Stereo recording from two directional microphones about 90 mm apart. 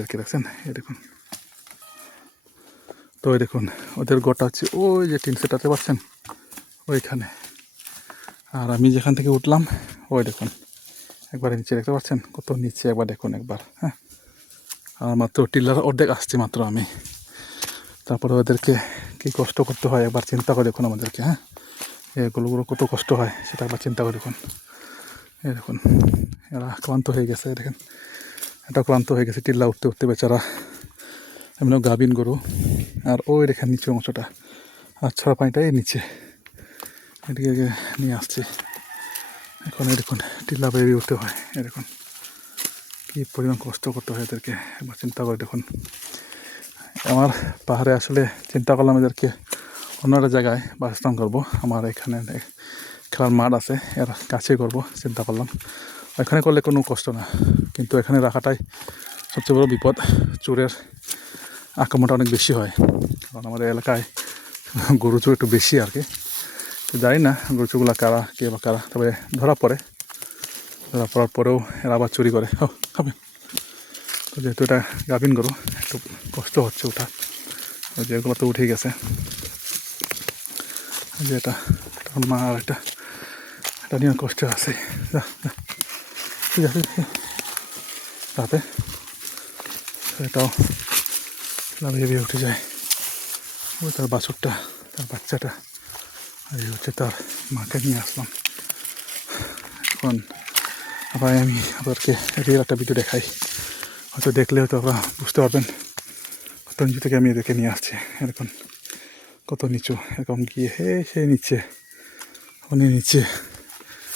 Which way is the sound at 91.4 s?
5° left (ahead or behind).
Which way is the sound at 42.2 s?
90° right.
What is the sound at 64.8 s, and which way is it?
Speech, 35° left (ahead or behind).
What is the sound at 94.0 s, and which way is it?
Speech, 55° left (ahead or behind).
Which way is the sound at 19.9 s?
30° left (ahead or behind).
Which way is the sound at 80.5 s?
40° left (ahead or behind).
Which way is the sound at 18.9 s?
20° left (ahead or behind).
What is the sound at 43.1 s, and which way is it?
Speech, 20° left (ahead or behind).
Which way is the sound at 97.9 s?
15° left (ahead or behind).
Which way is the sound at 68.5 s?
55° left (ahead or behind).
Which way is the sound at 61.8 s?
45° left (ahead or behind).